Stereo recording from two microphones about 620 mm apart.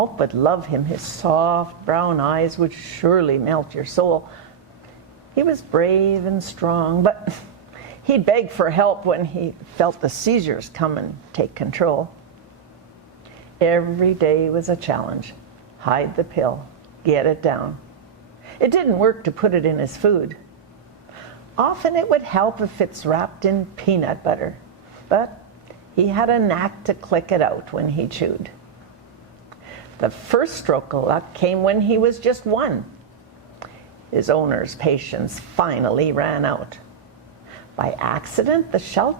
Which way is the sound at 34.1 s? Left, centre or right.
Right.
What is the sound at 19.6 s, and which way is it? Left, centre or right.
Speech, right.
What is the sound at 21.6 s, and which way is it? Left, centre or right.
Speech, right.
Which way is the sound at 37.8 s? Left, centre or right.
Right.